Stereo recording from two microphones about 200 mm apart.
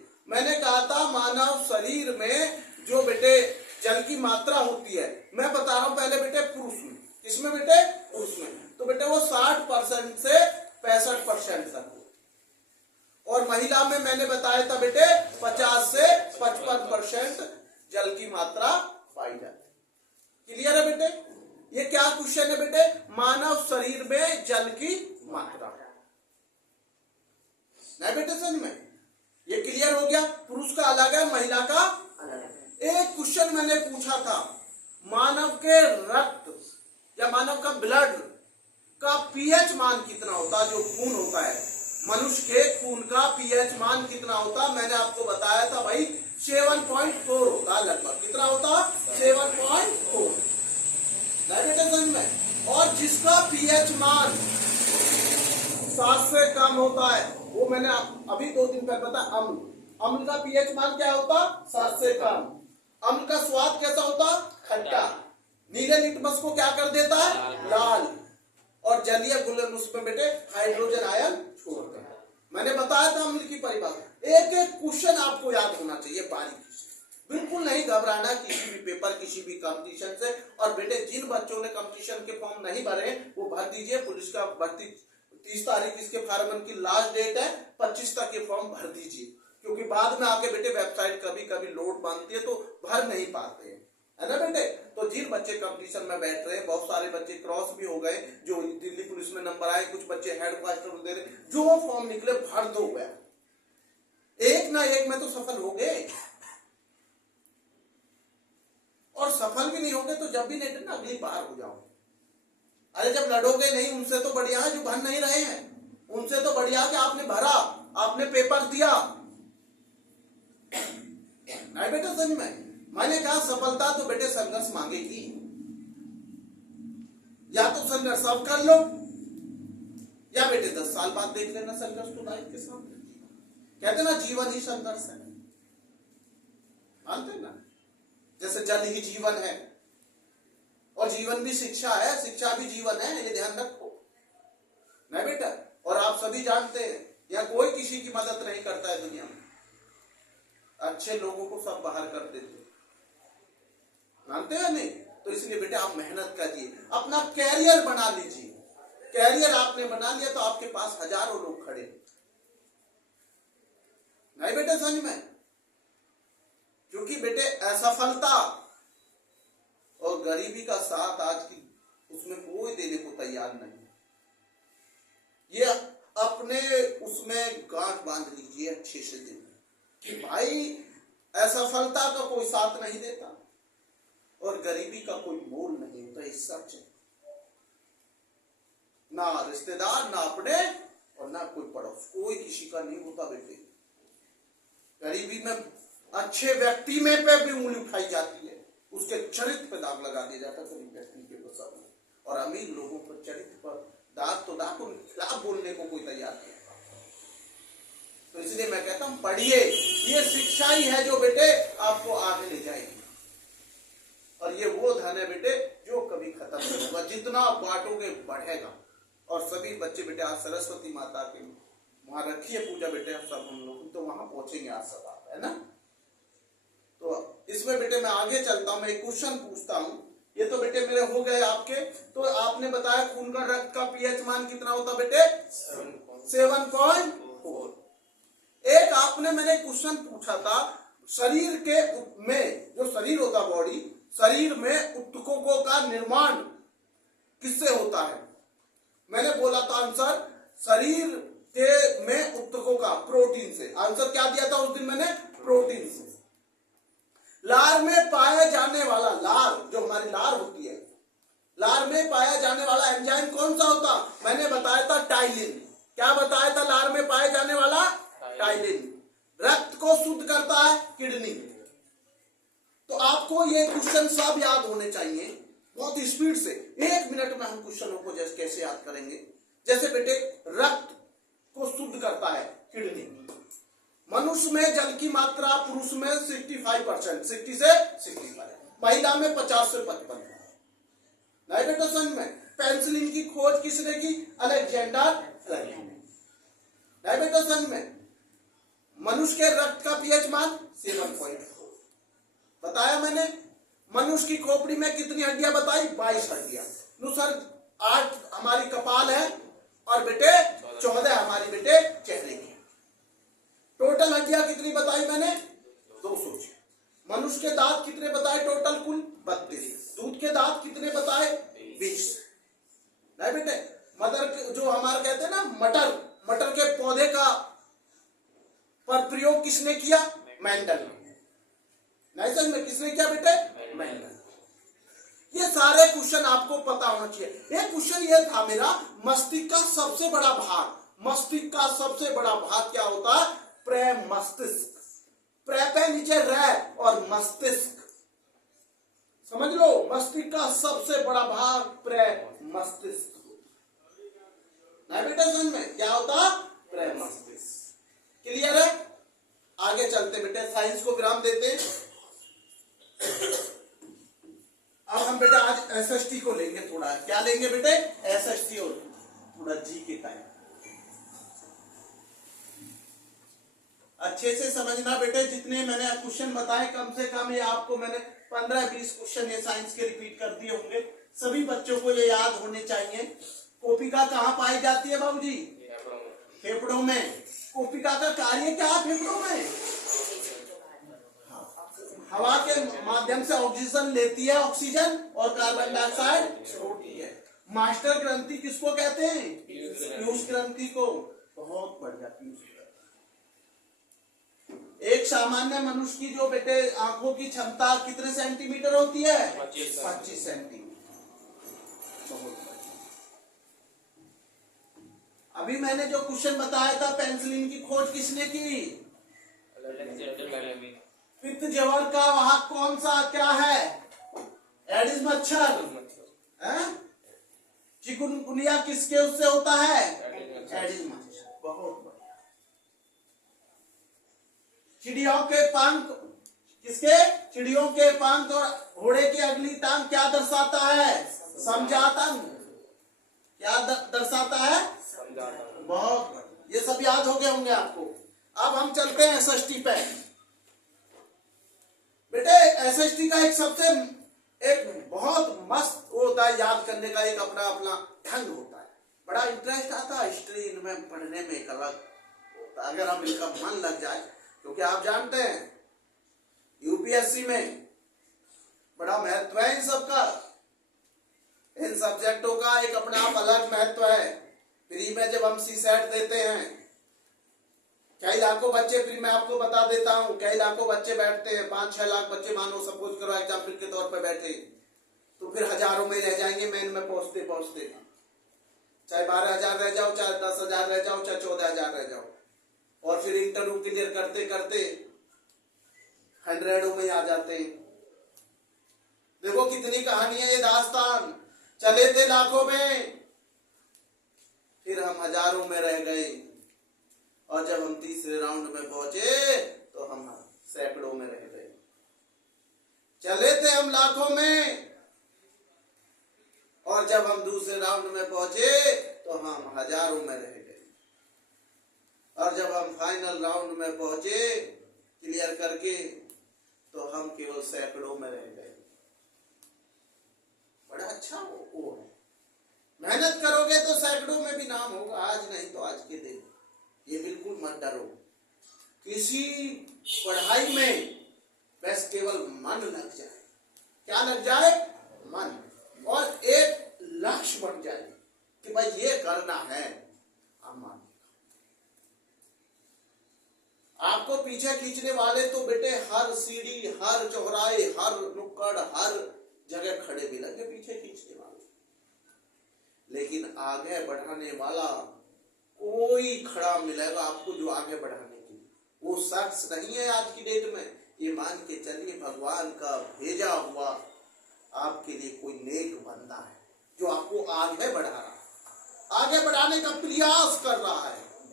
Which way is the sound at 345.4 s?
15° right (ahead or behind).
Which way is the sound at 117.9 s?
15° right (ahead or behind).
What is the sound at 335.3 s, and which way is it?
Speech, 15° right (ahead or behind).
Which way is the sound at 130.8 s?
15° right (ahead or behind).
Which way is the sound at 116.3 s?
20° right (ahead or behind).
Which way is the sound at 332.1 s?
20° right (ahead or behind).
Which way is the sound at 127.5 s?
15° right (ahead or behind).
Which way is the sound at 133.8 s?
15° right (ahead or behind).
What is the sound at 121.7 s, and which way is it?
A woman's voice, 15° right (ahead or behind).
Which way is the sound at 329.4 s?
15° right (ahead or behind).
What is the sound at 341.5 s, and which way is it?
Speech, 25° right (ahead or behind).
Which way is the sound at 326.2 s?
20° right (ahead or behind).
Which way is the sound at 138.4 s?
15° right (ahead or behind).